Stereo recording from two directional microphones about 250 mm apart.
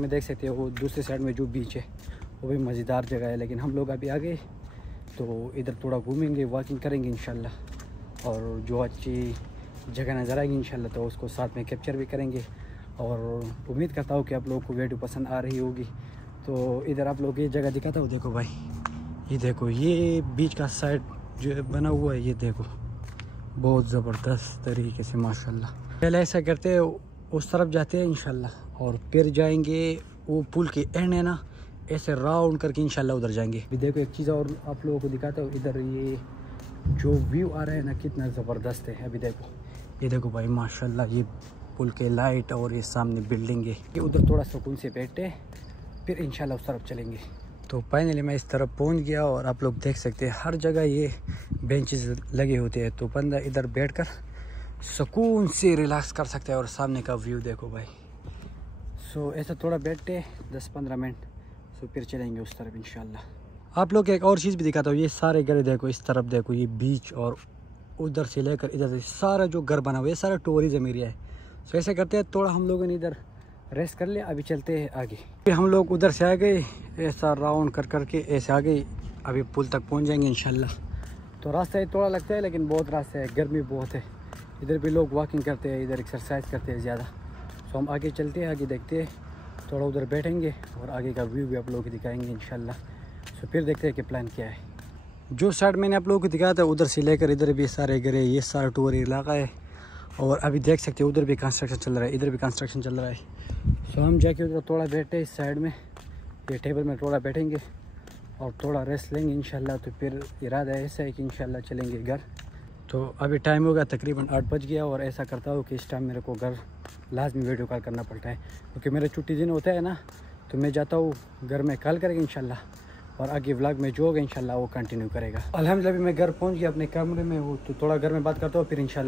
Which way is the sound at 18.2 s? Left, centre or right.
Centre.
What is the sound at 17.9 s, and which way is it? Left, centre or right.
Speech, left.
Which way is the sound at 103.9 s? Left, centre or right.
Left.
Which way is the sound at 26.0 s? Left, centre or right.
Centre.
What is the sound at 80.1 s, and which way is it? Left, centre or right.
Speech, left.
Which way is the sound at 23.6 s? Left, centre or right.
Centre.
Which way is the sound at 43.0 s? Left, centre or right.
Centre.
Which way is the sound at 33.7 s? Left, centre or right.
Left.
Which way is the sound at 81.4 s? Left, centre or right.
Centre.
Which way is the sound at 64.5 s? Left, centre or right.
Centre.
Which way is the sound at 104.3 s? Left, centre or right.
Centre.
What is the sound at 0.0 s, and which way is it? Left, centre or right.
Speech, centre.